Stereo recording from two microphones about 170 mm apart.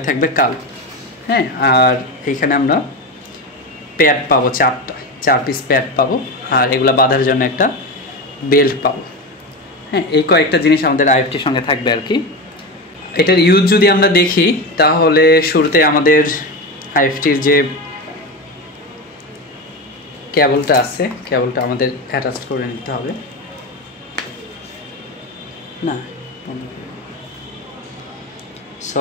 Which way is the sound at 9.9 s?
75° left (ahead or behind).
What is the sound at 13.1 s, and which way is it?
Speech, 65° left (ahead or behind).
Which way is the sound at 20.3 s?
65° left (ahead or behind).